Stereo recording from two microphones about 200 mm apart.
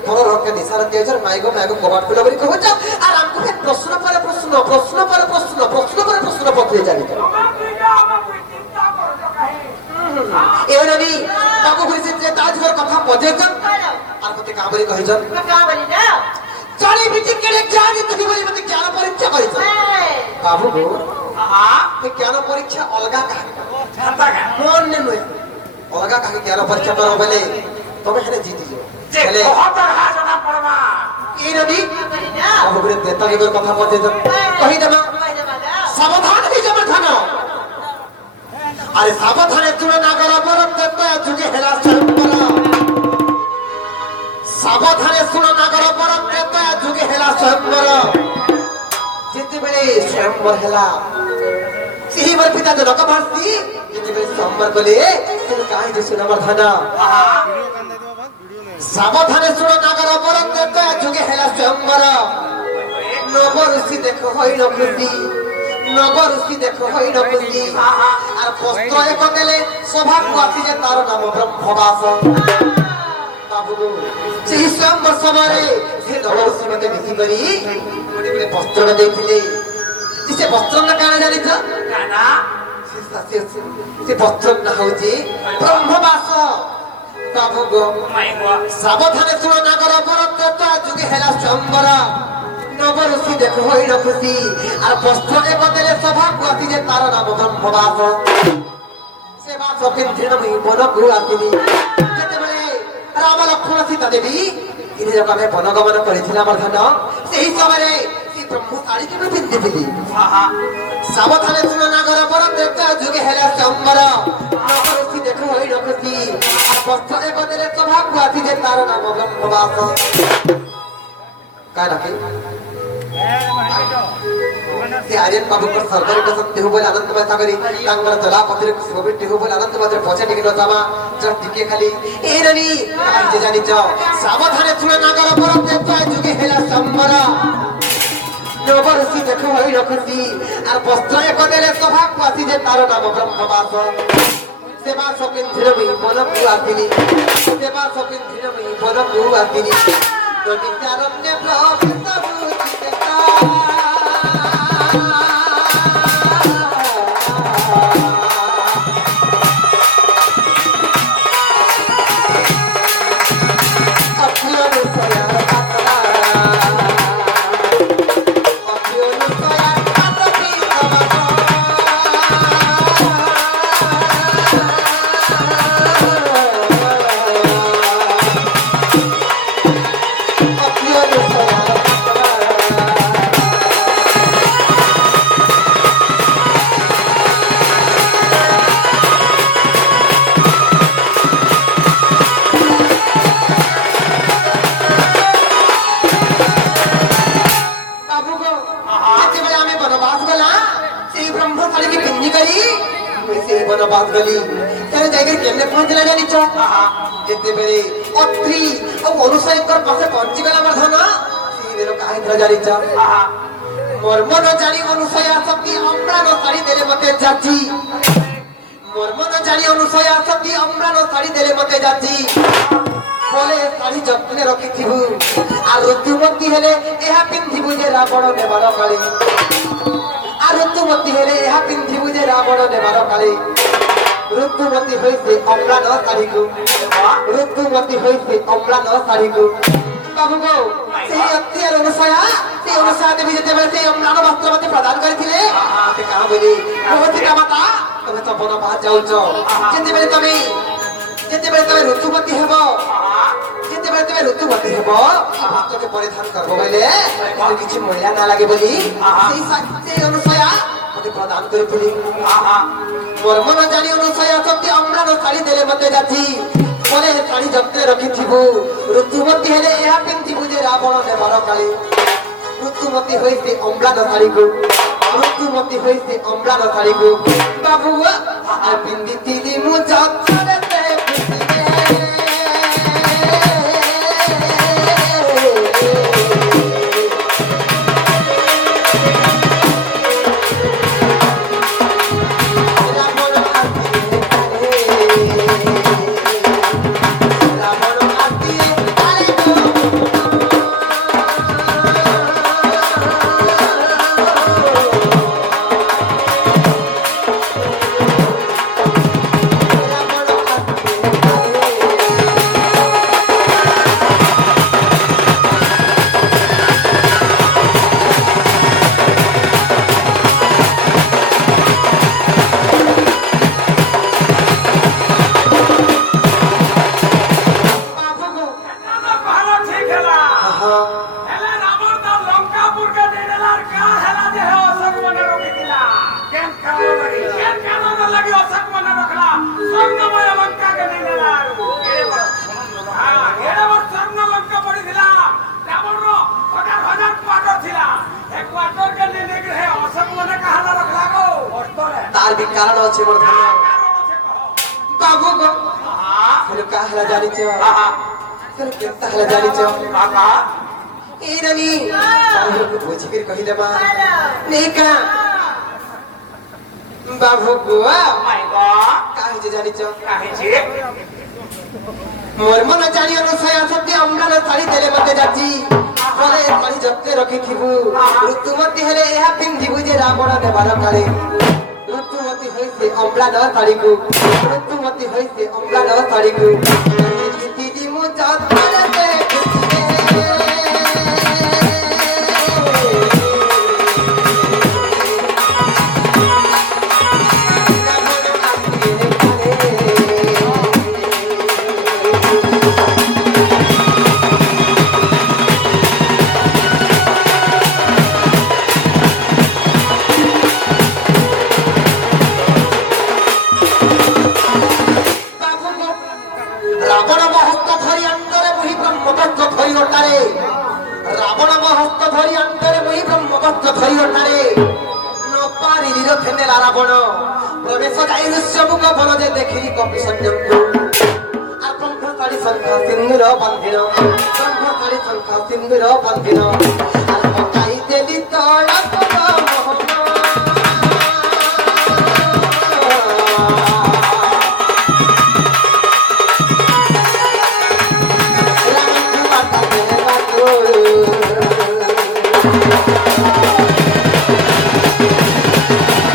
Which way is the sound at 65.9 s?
25° right (ahead or behind).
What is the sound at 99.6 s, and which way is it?
Music, 25° right (ahead or behind).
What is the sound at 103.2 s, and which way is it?
Speech, 25° right (ahead or behind).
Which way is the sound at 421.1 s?
30° right (ahead or behind).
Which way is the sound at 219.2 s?
25° right (ahead or behind).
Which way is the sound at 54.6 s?
25° right (ahead or behind).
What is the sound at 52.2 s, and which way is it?
A man's voice, 25° right (ahead or behind).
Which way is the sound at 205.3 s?
25° right (ahead or behind).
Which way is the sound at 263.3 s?
25° right (ahead or behind).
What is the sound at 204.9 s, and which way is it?
Music, 25° right (ahead or behind).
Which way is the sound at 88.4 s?
30° right (ahead or behind).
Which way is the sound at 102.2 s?
25° right (ahead or behind).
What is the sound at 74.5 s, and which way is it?
A man's voice, 25° right (ahead or behind).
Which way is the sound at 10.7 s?
25° right (ahead or behind).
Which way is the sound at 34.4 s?
25° right (ahead or behind).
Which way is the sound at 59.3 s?
25° right (ahead or behind).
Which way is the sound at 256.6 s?
25° right (ahead or behind).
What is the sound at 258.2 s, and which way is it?
Speech, 25° right (ahead or behind).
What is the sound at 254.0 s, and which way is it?
Speech, 25° right (ahead or behind).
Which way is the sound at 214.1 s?
25° right (ahead or behind).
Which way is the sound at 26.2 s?
25° right (ahead or behind).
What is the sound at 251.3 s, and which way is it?
Speech, 25° right (ahead or behind).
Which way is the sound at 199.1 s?
25° right (ahead or behind).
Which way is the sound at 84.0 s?
25° right (ahead or behind).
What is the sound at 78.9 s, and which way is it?
A man's voice, 25° right (ahead or behind).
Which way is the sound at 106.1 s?
25° right (ahead or behind).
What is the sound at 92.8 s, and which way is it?
Speech, 25° right (ahead or behind).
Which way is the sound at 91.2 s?
25° right (ahead or behind).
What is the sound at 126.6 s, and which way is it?
Speech, 25° right (ahead or behind).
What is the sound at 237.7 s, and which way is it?
A woman's voice, 25° right (ahead or behind).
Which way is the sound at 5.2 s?
25° right (ahead or behind).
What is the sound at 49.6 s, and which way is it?
A man's voice, 25° right (ahead or behind).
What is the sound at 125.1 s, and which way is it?
Speech, 25° right (ahead or behind).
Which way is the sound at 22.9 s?
25° right (ahead or behind).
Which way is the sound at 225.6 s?
25° right (ahead or behind).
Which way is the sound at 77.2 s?
25° right (ahead or behind).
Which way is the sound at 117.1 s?
25° right (ahead or behind).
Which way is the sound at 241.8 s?
25° right (ahead or behind).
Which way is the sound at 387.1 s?
25° right (ahead or behind).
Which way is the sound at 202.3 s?
25° right (ahead or behind).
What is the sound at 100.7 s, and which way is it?
Speech, 25° right (ahead or behind).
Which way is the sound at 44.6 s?
25° right (ahead or behind).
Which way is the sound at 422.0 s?
25° right (ahead or behind).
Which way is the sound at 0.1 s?
25° right (ahead or behind).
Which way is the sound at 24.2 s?
25° right (ahead or behind).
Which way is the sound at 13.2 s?
25° right (ahead or behind).